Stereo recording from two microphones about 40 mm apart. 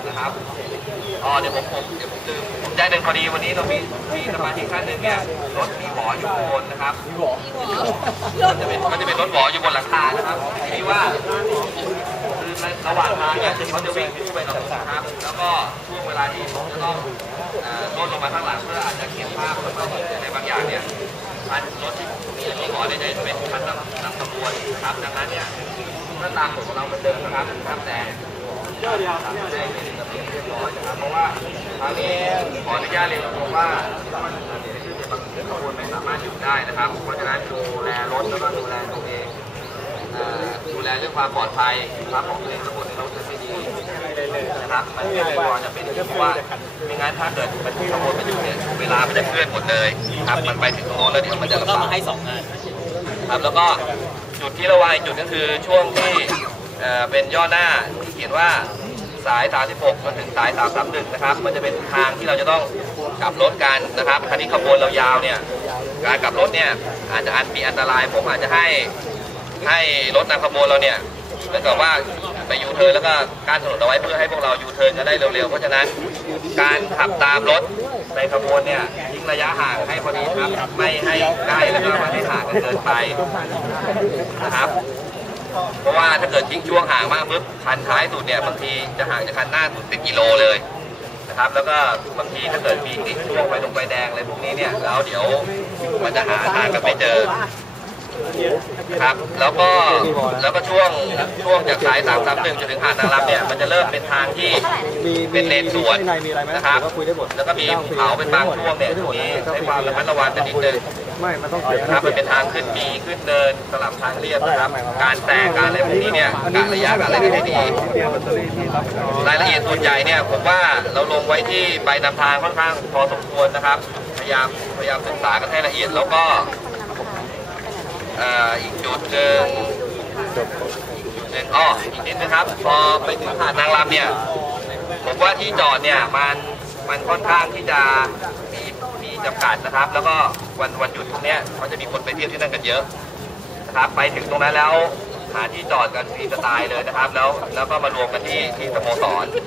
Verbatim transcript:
นะครับอ๋อเดี๋ยวผมผมเดี๋ยวผมลืมผมแจ้งเป็นพอดีวันนี้เรามีมีสมาชิกท่านหนึ่งเนี่ยรถมีหวออยู่บนนะครับมีหวอมันจะเป็นมันจะเป็นรถหวออยู่บนหลังคานะครับที่ว่าคือระหว่างทางเนี่ยเขาจะวิ่งคู่ไปกับผมนะครับแล้วก็ช่วงเวลาที่ผมจะต้องลดลงมาข้างหลังเพื่ออาจจะเขียนภาพหรือว่าอะไรบางอย่างเนี่ยรถที่มีรถหวอได้จะเป็นคันนำขบวนนะครับดังนั้นเนี่ยหน้าตาของเราเหมือนเดิมนะครับน้ำแดงทำได้เป็นระเบียบเรียบร้อยนะครับเพราะว่าคราวนี้ขออนุญาตเรียนตรงว่ามันชื่อเป็นบางขบวนไม่สามารถอยู่ได้นะครับเพราะฉะนั้นดูแลรถแล้วก็ดูแลตัวเองดูแลเรื่องความปลอดภัยครับของในขบวนในรถจะไม่ดีนะครับมันไม่ได้ว่าจะเป็นเพราะว่าไม่งั้นถ้าเกิดมันขบวนมันอยู่เนี่ยเวลามันจะเคลื่อนหมดเลยครับมันไปถึงตรงโน้นแล้วเดี๋ยวมันจะลำบากก็มาให้สองงานครับแล้วก็จุดที่ระวังจุดก็คือช่วงที่เป็นย่อหน้าที่เขียนว่าสายสามสิบหกจนถึงสายสามสามหนึ่งนะครับมันจะเป็นทางที่เราจะต้องกลับรถกันนะครับคันนี้ขบวนเรายาวเนี่ยการกลับรถเนี่ยอาจจะอาจมีอันตรายผมอาจจะให้ให้รถนำขบวนเราเนี่ยเหมือนกับว่าไปยูเทิร์นแล้วก็การถนนเอาไว้เพื่อให้พวกเรายูเทิร์นกันได้เร็วๆเพราะฉะนั้นการขับตามรถในขบวนเนี่ยทิ้งระยะห่างให้พอดีครับไม่ให้ใกล้แล้วก็ไม่ให้ห่างกันเกินไปนะครับเพราะว่าถ้าเกิดทิ้งช่วงห่างมากปุ๊บคันท้ายสุดเนี่ยบางทีจะห่างจากคันหน้าสุดเป็นกิโลเลยนะครับแล้วก็บางทีถ้าเกิดมีทิ้งช่วงไฟตรงไฟแดงอะไรพวกนี้เนี่ยแล้วเดี๋ยวมันจะหาทางกันไม่เจอครับแล้วก็แล้วก็ช่วงช่วงจากสายสามสามหนึ่งจนถึงหาดนางรำเนี่ยมันจะเริ่มเป็นทางที่เป็นเลนสวนนะครับแล้วก็มีเขาเป็นบางช่วงเนี่ยตรงนี้ใช้ความระมัดระวังกันนิดนึงครับมันเป็นทางขึ้นมีขึ้นเดินสลับทางเรียบนะครับการแซงการอะไรพวกนี้เนี่ยการระยะการอะไรไม่ดีรายละเอียดส่วนใหญ่เนี่ยผมว่าเราลงไว้ที่ใบนำทางค่อนข้างพอสมควรนะครับพยายามพยายามศึกษากันให้ละเอียดแล้วก็อีกจุดหนึ่งจุดหนึ่งอ้ออีกนิดนะครับพอไปถึงหาดนางรำเนี่ยผมว่าที่จอดเนี่ยมันมันค่อนข้างที่จะมีมีจำกัดนะครับแล้วก็วันวันหยุดตรงนี้เขาจะมีคนไปเที่ยวที่นั่นกันเยอะนะครับไปถึงตรงนั้นแล้วหาที่จอดกันฟรีสไตล์เลยนะครับแล้วแล้วก็มารวมกันที่ที่สโมสร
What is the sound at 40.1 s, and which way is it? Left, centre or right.
Speech, left.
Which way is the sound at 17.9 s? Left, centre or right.
Right.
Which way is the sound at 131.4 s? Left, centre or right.
Centre.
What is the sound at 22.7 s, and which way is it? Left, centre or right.
Speech, right.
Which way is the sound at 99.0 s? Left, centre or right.
Centre.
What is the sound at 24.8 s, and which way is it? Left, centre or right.
Speech, centre.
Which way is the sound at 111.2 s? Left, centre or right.
Left.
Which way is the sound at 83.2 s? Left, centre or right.
Centre.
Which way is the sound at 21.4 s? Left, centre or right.
Centre.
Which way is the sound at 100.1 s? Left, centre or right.
Centre.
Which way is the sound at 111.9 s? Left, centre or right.
Centre.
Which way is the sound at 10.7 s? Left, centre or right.
Centre.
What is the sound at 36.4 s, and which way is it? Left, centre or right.
Speech, left.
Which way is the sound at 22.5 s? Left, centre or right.
Centre.